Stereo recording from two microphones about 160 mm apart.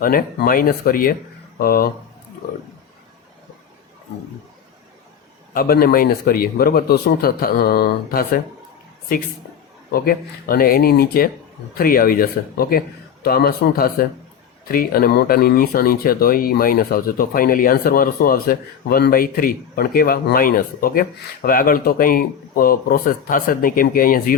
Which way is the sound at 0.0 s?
65° left (ahead or behind).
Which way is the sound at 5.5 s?
70° left (ahead or behind).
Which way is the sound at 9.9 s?
70° left (ahead or behind).